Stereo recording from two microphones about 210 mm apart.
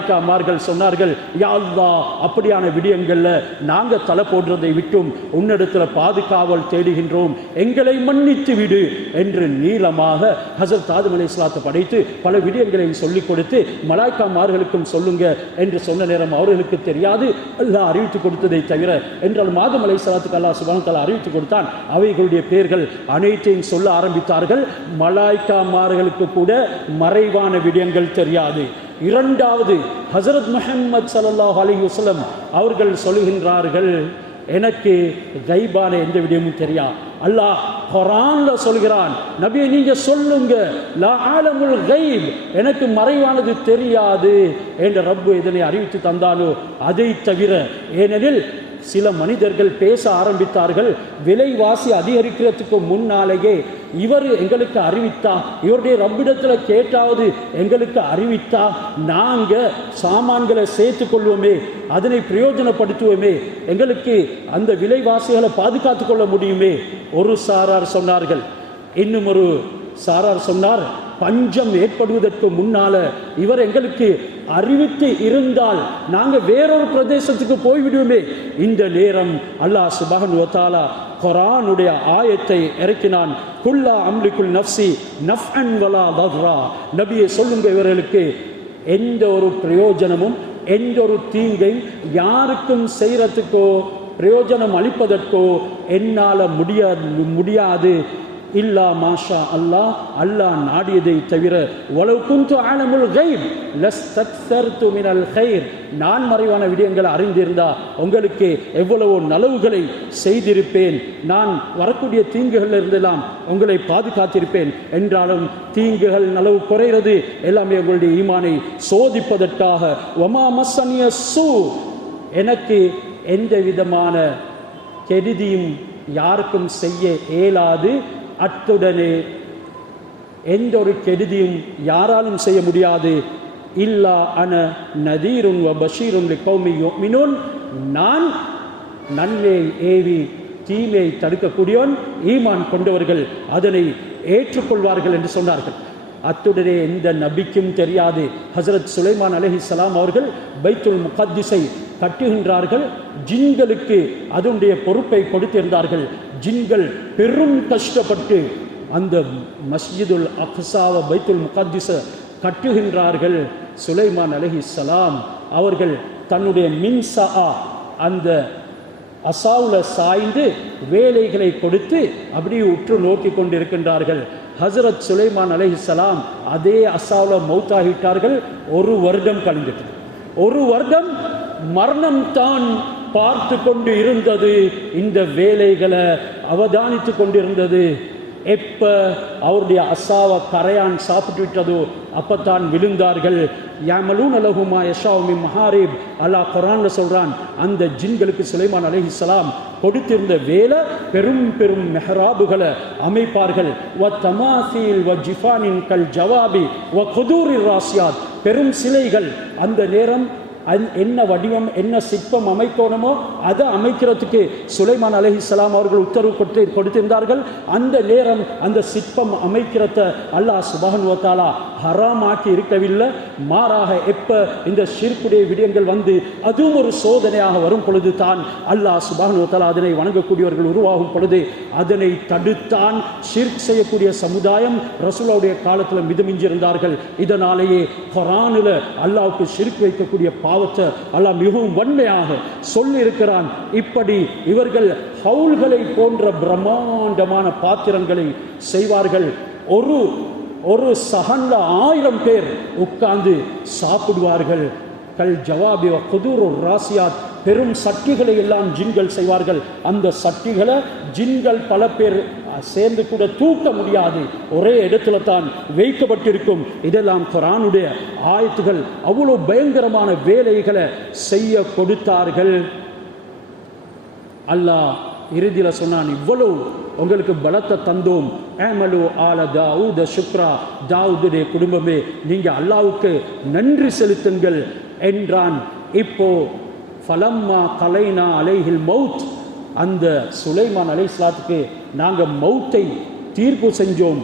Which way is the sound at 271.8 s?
45° right (ahead or behind).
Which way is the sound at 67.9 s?
50° right (ahead or behind).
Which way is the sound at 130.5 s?
45° right (ahead or behind).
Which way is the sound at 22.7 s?
50° right (ahead or behind).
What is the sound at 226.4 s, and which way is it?
A man's voice, 40° right (ahead or behind).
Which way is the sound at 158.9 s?
45° right (ahead or behind).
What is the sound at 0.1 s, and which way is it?
A man's voice, 45° right (ahead or behind).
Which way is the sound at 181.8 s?
45° right (ahead or behind).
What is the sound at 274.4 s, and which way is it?
A man's voice, 50° right (ahead or behind).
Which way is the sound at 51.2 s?
35° right (ahead or behind).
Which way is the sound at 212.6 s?
35° right (ahead or behind).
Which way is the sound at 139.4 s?
45° right (ahead or behind).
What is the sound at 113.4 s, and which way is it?
A man's voice, 50° right (ahead or behind).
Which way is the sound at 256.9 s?
45° right (ahead or behind).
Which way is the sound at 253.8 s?
45° right (ahead or behind).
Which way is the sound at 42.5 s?
45° right (ahead or behind).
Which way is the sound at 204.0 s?
40° right (ahead or behind).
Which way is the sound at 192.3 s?
40° right (ahead or behind).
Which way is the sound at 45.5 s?
45° right (ahead or behind).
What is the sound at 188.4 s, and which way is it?
A man's voice, 40° right (ahead or behind).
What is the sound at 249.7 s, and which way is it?
A man's voice, 40° right (ahead or behind).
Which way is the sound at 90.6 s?
45° right (ahead or behind).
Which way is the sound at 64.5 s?
45° right (ahead or behind).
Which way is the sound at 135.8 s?
50° right (ahead or behind).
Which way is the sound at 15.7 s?
40° right (ahead or behind).